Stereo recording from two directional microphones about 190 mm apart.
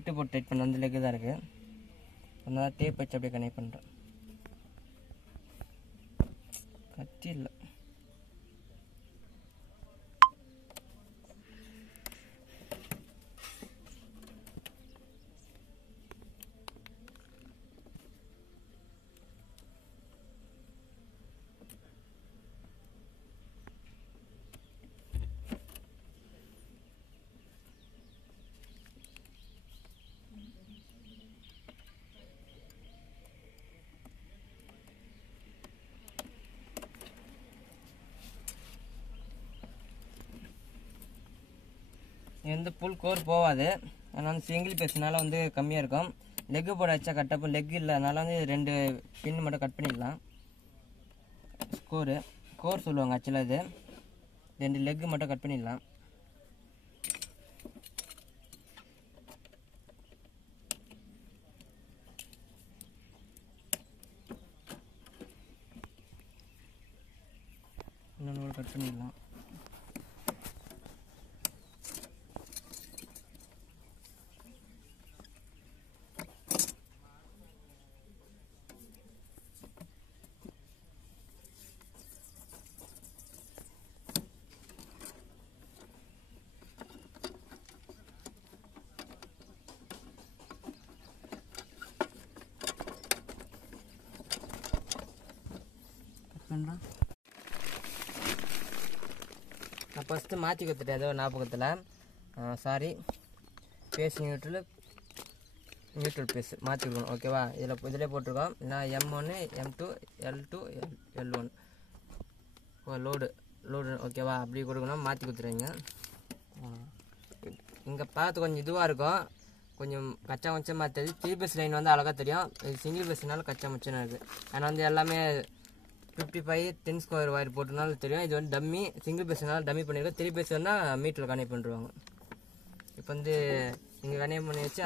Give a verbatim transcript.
விட்டு போட்டு டைட் பண்ண அந்த லெக்கு தான் இருக்குது. அதனால் டேப் வச்சு அப்படியே கனெக்ட் பண்ணுறேன். கத்தி இல்லை. இது வந்து புல் கோர் போகாது. அதனால் வந்து சிங்கிள் பீஸ்னால வந்து கம்மியாக இருக்கும். லெக்கு போட வச்சா கட்டப்போ லெக் இல்லை. அதனால் வந்து ரெண்டு பின் மட்டும் கட் பண்ணிடலாம். கோரு கோர் சொல்லுவாங்க ஆக்சுவலாக. இது ரெண்டு லெக்கு மட்டும் கட் பண்ணிடலாம். இன்னொன்று கட் பண்ணிடலாம். நான் ஃபஸ்ட்டு மாற்றி கொடுத்துட்டேன் ஏதோ ஞாபகத்தில். Sorry, base neutral neutral base மாற்றி கொடுக்கணும். ஓகேவா? இதில் இதிலே போட்டிருக்கோம். நான் எம் ஒன்று M two L two L L one ஓ லோடு லோடு ஓகேவா? அப்படி கொடுக்கணும். மாற்றி கொடுத்துருவீங்க. இங்கே பார்த்து கொஞ்சம் இதுவாக இருக்கும். கொஞ்சம் கச்சா மச்சமாக தெரியுது. த்ரீ பஸ் லைன் வந்து அழகாக தெரியும். இது சிங்கிள் பஸ்னால கச்சா மச்சனாக இருக்குது. ஆனால் வந்து எல்லாமே fifty five ten square wire போட்டனால தெரியும். இது வந்து டம்மி. சிங்கிள் பஸ்னால டம்மி பண்ணியிருக்கோம். த்ரீ பஸ்னால் மீட்டரில் கனெக்ட் பண்ணிடுவாங்க. இப்போ வந்து நீங்கள் கனெக்ட் பண்ணி வச்சு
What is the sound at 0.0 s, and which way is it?
Speech, 10° right (ahead or behind).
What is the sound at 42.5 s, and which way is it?
Speech, 25° right (ahead or behind).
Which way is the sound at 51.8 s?
25° right (ahead or behind).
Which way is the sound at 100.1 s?
20° right (ahead or behind).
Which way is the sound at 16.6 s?
15° left (ahead or behind).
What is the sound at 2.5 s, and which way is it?
Speech, 25° right (ahead or behind).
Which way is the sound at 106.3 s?
25° right (ahead or behind).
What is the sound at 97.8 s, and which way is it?
Crumpling, 15° left (ahead or behind).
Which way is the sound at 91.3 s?
Centre (ahead or behind).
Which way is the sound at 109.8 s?
15° right (ahead or behind).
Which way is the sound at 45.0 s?
30° right (ahead or behind).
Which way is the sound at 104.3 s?
25° right (ahead or behind).